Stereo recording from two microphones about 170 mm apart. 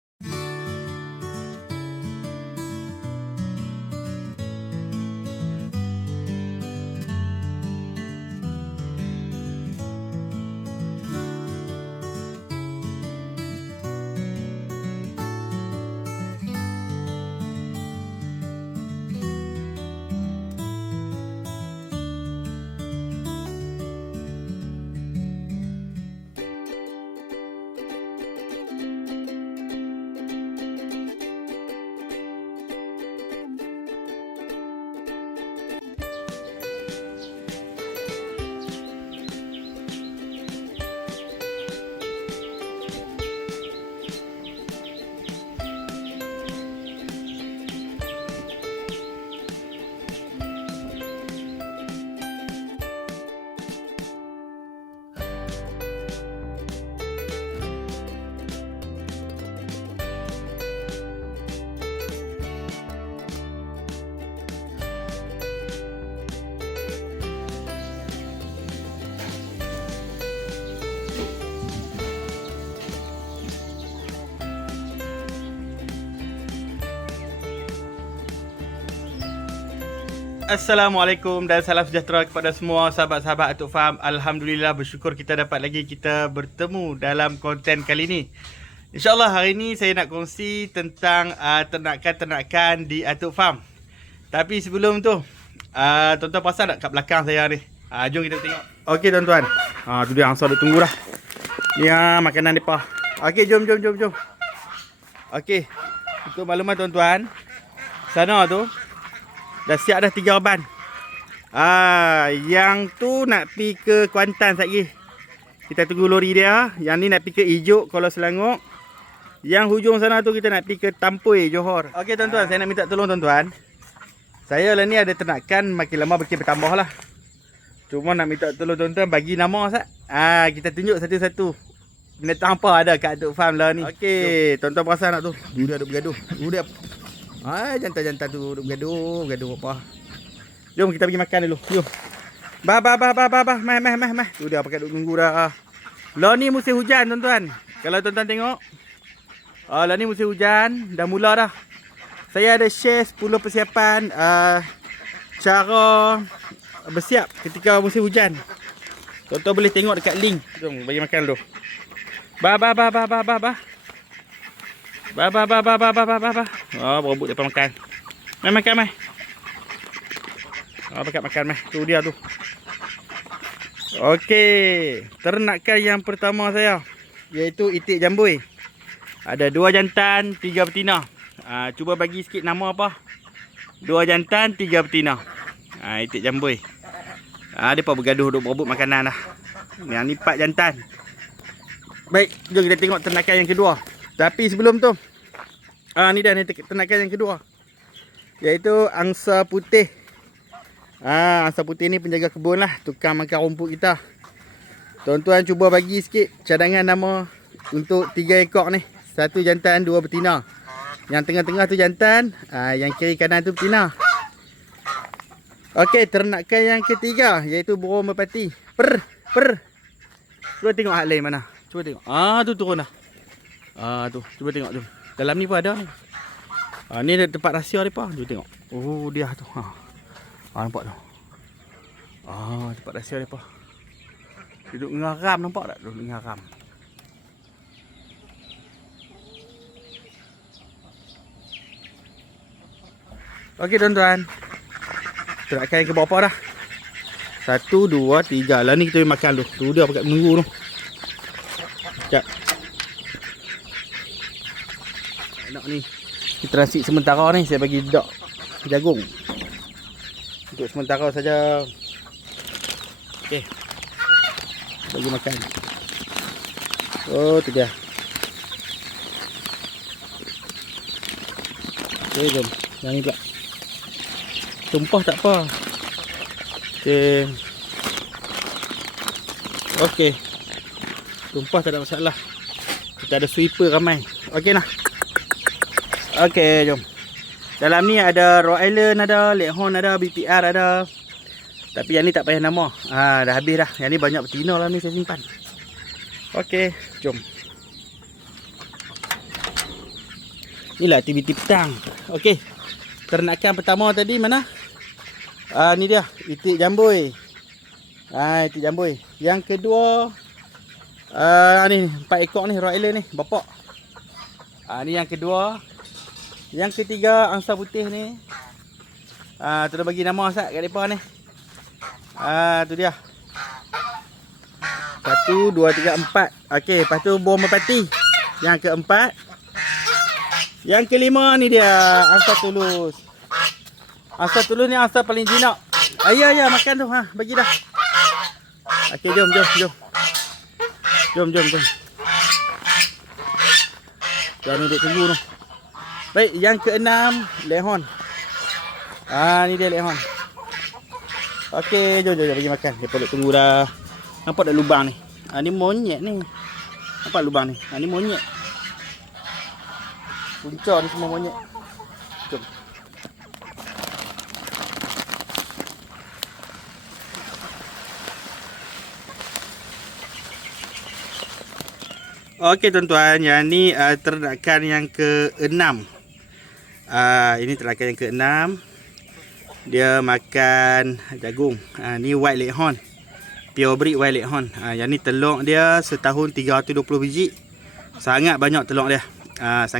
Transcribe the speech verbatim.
Assalamualaikum dan salam sejahtera kepada semua sahabat-sahabat Atuk Faham. Alhamdulillah, bersyukur kita dapat lagi kita bertemu dalam konten kali ini. InsyaAllah hari ini saya nak kongsi tentang uh, ternakan-ternakan di Atuk Faham. Tapi sebelum tu, uh, tuan-tuan perasan tak kat belakang saya ni? Uh, jom kita tengok. Okey tuan-tuan, uh, tu dia angsa duk tunggu dah. Ni uh, makanan mereka. Okey, jom jom jom jom. Okey, untuk makluman tuan-tuan, sana tu dah siap dah tiga ban. Ah, yang tu nak pi ke Kuantan sekejap. Kita tunggu lori dia. Yang ni nak pi ke Ijuk, Kuala Selangor. Yang hujung sana tu kita nak pi ke Tampoi, Johor. Okey tuan-tuan, saya nak minta tolong tuan-tuan. Saya lah ni ada ternakan makin lama makin bertambah lah. Cuma nak minta tolong tuan-tuan bagi nama sat. Ah, kita tunjuk satu-satu binatang apa ada kat Atuk Faham lah ni. Okey, tuan-tuan perasan tak tu? Dia duk bergaduh. Dia Ah, jantan-jantan tu duduk bergaduh, bergaduh apa. Jom kita pergi makan dulu. Jom. Bah bah bah bah bah, meh meh meh meh. Tu dia pakai duduk tunggu dah. Lah ni musim hujan tuan-tuan. Kalau tuan-tuan tengok. Ah, lah ni musim hujan, dah mula dah. Saya ada share sepuluh persiapan uh, cara bersiap ketika musim hujan. Tuan-tuan boleh tengok dekat link. Jom bagi makan dulu. Bah bah bah bah bah bah bah. Ba ba ba ba ba ba ba ba. Oh, berebut depan makan. Mai makan mai. Oh, pakat makan mai. Tu dia tu. Okey, ternakan yang pertama saya iaitu itik jambui. Ada dua jantan, tiga betina. Ah, cuba bagi sikit nama apa? Dua jantan, tiga betina. Ah, itik jambui. Ah, depa bergaduh duk berebut makanan dah. Yang ni empat jantan. Baik, jom kita tengok ternakan yang kedua. Tapi sebelum tu, ah ni dah ni ternakan yang kedua. Iaitu angsa putih. Ah, angsa putih ni penjaga kebun lah, tukang makan rumput kita. Tuan-tuan cuba bagi sikit cadangan nama untuk tiga ekor ni. Satu jantan, dua betina. Yang tengah-tengah tu jantan, ah, yang kiri kanan tu betina. Okey, ternakan yang ketiga iaitu burung merpati. Per, per. Cuba tengok hak lain mana. Cuba tengok. Ah, tu turun dah. Ah, tu. Cuba tengok tu. Dalam ni pun ada ni. Ah, ni ada tempat rahsia depa. Cuba tengok. Oh, dia tu. Ha. Ah, nampak tu. Ah, tempat rahsia depa. Duduk ngaram, nampak tak? Duduk ngaram. Okey tuan-tuan. Ternakan ke berapa dah? Satu, dua, tiga. Lah ni kita pergi makan tu. Tu dia pakai menunggu tu. Sekejap. Nak ni. Kita transit sementara ni. Saya bagi dak jagung. Untuk sementara saja. Okey. Bagi makan. Oh, tu dia. Okey, jom. Yang ni pula. Tumpah tak apa. Okey. Okey. Tumpah tak ada masalah. Kita ada sweeper ramai. Okey lah. Okey, jom. Dalam ni ada Rottweiler ada, Leghorn ada, B P R ada. Tapi yang ni tak payah nama. Ha, dah habis dah. Yang ni banyak betina lah ni saya simpan. Okey, jom. Inilah aktiviti petang. Okey. Ternakan pertama tadi mana? Ah, ni dia, itik jambui. Ah, itik jambui. Yang kedua ah ni empat ekor ni Rottweiler ni, bapak. Ah, ni yang kedua. Yang ketiga angsa putih ni. Ah, tu dah bagi nama sat kat depa ni. Ah, tu dia. Satu, dua, tiga, empat. Okey, lepas tu burung merpati. Yang keempat. Yang kelima ni dia, angsa tulus. Angsa tulus ni angsa paling jinak. Ayah, ayah makan tu. Ha, bagi dah. Okey, jom, jom, jom. Jom, jom, jom. Jangan duduk tunggu tu. Baik, yang keenam, Leghorn. Ah, ni dia Leghorn. Okey, jom, jom, jom bagi makan. Dia perlu tunggu dah. Nampak tak lubang ni? Ah, ni monyet ni. Nampak lubang ni? Ah, ni monyet. Punca ni semua monyet. Jom. Okey tuan-tuan, yang ni uh, ternakan yang keenam. Uh, ini ternakan yang keenam. Dia makan jagung. Uh, ni white Leghorn. Pure breed white Leghorn. Uh, yang ni telur dia setahun tiga ratus dua puluh biji. Sangat banyak telur dia. Uh,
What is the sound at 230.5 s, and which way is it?
Speech, 20° left (ahead or behind).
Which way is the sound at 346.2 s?
25° left (ahead or behind).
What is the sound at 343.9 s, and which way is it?
Speech, 65° left (ahead or behind).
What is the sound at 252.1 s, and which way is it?
Speech, 40° left (ahead or behind).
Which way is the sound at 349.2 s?
20° left (ahead or behind).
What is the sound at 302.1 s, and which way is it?
Speech, 35° left (ahead or behind).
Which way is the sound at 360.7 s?
25° left (ahead or behind).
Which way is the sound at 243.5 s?
20° left (ahead or behind).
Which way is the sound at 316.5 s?
20° left (ahead or behind).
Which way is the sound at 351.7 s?
20° left (ahead or behind).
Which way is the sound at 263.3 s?
40° left (ahead or behind).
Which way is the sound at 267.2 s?
25° left (ahead or behind).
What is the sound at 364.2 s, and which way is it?
Crumpling, 25° right (ahead or behind).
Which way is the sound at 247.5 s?
25° left (ahead or behind).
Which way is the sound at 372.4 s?
5° right (ahead or behind).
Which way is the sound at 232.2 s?
25° left (ahead or behind).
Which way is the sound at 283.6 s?
25° left (ahead or behind).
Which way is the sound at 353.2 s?
35° left (ahead or behind).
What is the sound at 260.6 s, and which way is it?
Speech, 10° left (ahead or behind).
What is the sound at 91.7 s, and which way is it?
Speech, centre (ahead or behind).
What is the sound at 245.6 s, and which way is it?
Speech, 15° left (ahead or behind).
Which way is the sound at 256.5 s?
20° right (ahead or behind).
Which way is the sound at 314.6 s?
15° left (ahead or behind).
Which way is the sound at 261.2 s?
20° left (ahead or behind).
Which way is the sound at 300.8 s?
40° left (ahead or behind).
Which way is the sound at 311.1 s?
25° left (ahead or behind).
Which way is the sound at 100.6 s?
10° left (ahead or behind).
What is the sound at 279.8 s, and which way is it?
Speech, 40° left (ahead or behind).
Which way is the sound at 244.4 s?
Centre (ahead or behind).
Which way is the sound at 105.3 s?
5° left (ahead or behind).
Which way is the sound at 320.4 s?
20° left (ahead or behind).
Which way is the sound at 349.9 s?
85° right.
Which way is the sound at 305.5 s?
20° left (ahead or behind).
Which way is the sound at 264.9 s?
25° left (ahead or behind).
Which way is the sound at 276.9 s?
30° left (ahead or behind).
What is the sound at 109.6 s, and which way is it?
Speech, centre (ahead or behind).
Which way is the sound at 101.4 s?
15° left (ahead or behind).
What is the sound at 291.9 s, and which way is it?
Speech, 15° left (ahead or behind).